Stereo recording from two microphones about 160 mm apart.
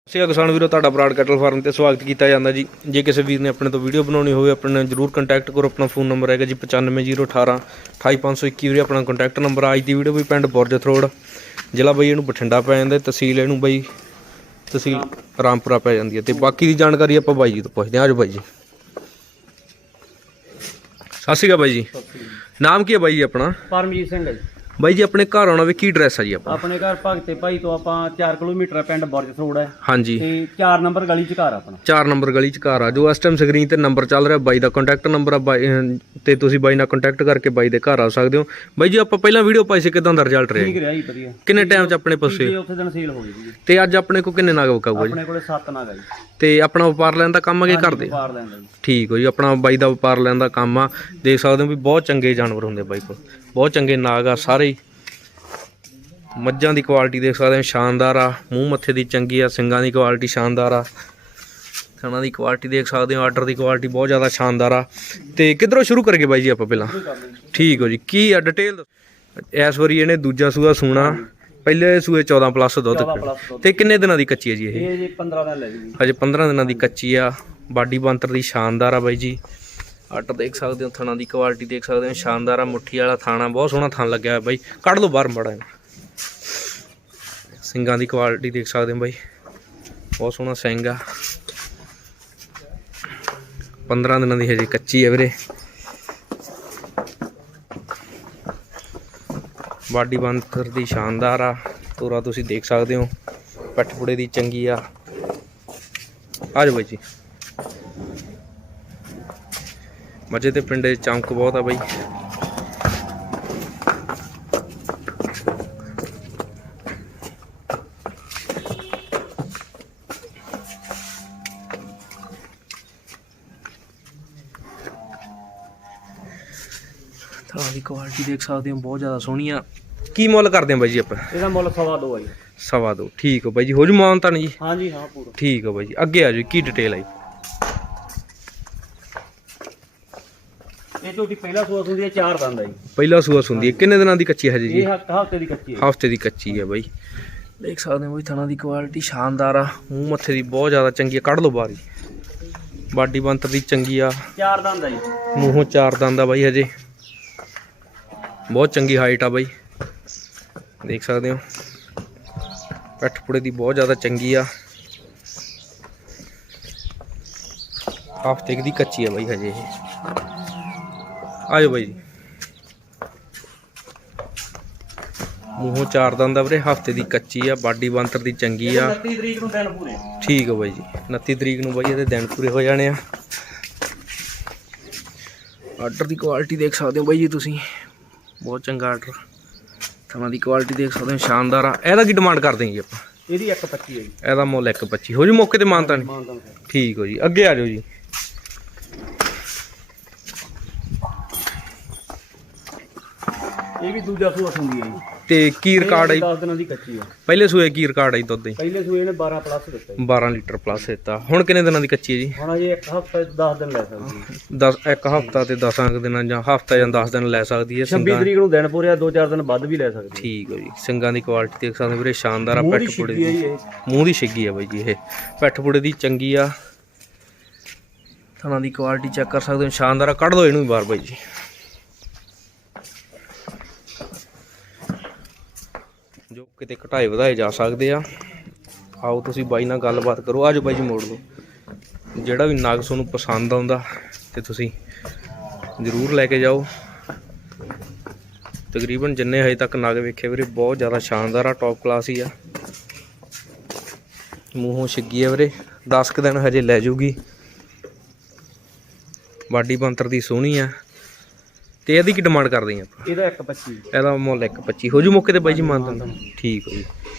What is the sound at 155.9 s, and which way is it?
Speech, centre (ahead or behind).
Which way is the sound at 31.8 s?
5° left (ahead or behind).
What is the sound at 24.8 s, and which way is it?
Speech, 5° left (ahead or behind).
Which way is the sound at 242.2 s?
Centre (ahead or behind).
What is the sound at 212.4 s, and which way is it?
Speech, 25° left (ahead or behind).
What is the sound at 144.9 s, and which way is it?
A man's voice, 25° left (ahead or behind).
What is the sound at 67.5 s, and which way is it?
A man's voice, 10° left (ahead or behind).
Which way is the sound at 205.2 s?
5° left (ahead or behind).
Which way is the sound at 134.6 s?
35° left (ahead or behind).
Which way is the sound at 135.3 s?
10° left (ahead or behind).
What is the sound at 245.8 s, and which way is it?
Speech, centre (ahead or behind).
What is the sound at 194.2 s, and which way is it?
Speech, 5° left (ahead or behind).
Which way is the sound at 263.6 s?
5° left (ahead or behind).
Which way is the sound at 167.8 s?
5° left (ahead or behind).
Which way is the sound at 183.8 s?
55° left (ahead or behind).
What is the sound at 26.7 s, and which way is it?
A man's voice, 25° left (ahead or behind).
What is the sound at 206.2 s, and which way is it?
Speech, 20° left (ahead or behind).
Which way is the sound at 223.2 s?
20° right (ahead or behind).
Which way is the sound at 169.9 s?
25° left (ahead or behind).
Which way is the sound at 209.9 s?
10° left (ahead or behind).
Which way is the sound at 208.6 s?
30° left (ahead or behind).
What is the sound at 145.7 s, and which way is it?
Speech, centre (ahead or behind).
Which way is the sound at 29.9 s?
5° left (ahead or behind).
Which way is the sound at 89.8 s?
5° right (ahead or behind).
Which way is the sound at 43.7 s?
10° left (ahead or behind).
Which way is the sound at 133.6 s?
10° left (ahead or behind).